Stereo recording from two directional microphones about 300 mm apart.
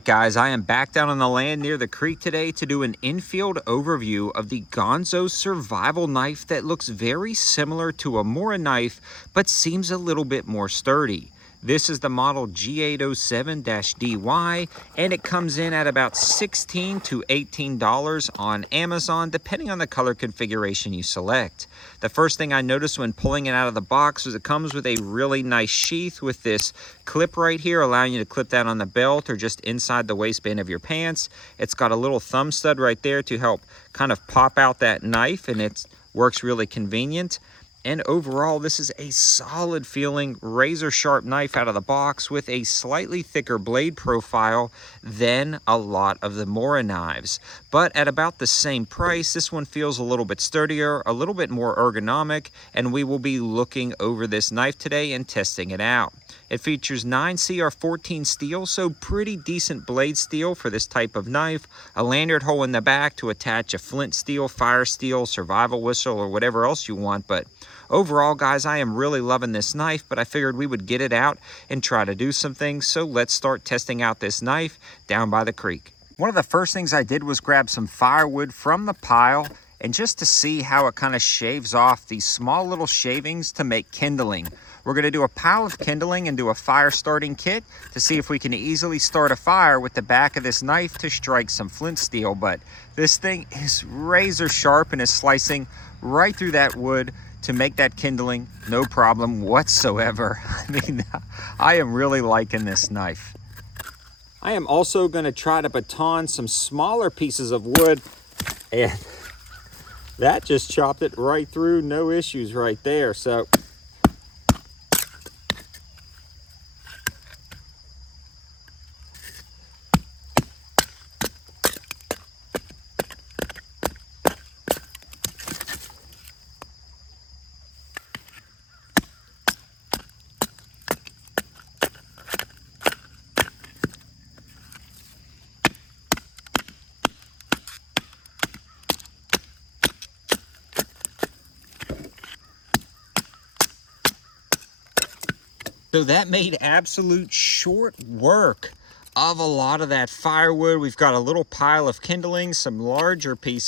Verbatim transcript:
Guys, I am back down on the land near the creek today to do an infield overview of the Gonzo survival knife that looks very similar to a Mora knife, but seems a little bit more sturdy. This is the model G eight oh seven D Y, and it comes in at about sixteen to eighteen dollars on Amazon, depending on the color configuration you select. The first thing I noticed when pulling it out of the box was it comes with a really nice sheath with this clip right here, allowing you to clip that on the belt or just inside the waistband of your pants. It's got a little thumb stud right there to help kind of pop out that knife, and it works really convenient. And overall, this is a solid feeling razor sharp knife out of the box with a slightly thicker blade profile than a lot of the Mora knives. But at about the same price, this one feels a little bit sturdier, a little bit more ergonomic, and we will be looking over this knife today and testing it out. It features nine C R fourteen steel, so pretty decent blade steel for this type of knife, a lanyard hole in the back to attach a flint steel, fire steel, survival whistle, or whatever else you want. But overall, guys, I am really loving this knife, but I figured we would get it out and try to do some things. So let's start testing out this knife down by the creek. One of the first things I did was grab some firewood from the pile, and just to see how it kind of shaves off these small little shavings to make kindling. We're going to do a pile of kindling and do a fire starting kit to see if we can easily start a fire with the back of this knife to strike some flint steel. But this thing is razor sharp and is slicing right through that wood to make that kindling, no problem whatsoever. I mean, I am really liking this knife. I am also going to try to baton some smaller pieces of wood, and that just chopped it right through, no issues right there. So So that made absolute short work of a lot of that firewood. We've got a little pile of kindling, some larger pieces.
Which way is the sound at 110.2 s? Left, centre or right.
Centre.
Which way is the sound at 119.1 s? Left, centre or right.
Centre.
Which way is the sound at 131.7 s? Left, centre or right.
Centre.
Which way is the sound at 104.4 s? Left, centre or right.
Centre.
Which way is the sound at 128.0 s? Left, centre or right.
Centre.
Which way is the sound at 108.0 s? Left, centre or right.
Centre.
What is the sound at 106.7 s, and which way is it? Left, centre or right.
Speech, centre.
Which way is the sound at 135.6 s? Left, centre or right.
Centre.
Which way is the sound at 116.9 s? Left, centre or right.
Centre.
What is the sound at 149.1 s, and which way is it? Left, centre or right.
Speech, centre.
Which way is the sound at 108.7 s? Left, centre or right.
Centre.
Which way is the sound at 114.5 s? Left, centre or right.
Centre.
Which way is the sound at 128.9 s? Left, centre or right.
Centre.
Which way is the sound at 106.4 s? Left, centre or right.
Centre.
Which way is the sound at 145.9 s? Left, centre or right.
Centre.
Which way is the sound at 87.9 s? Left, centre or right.
Centre.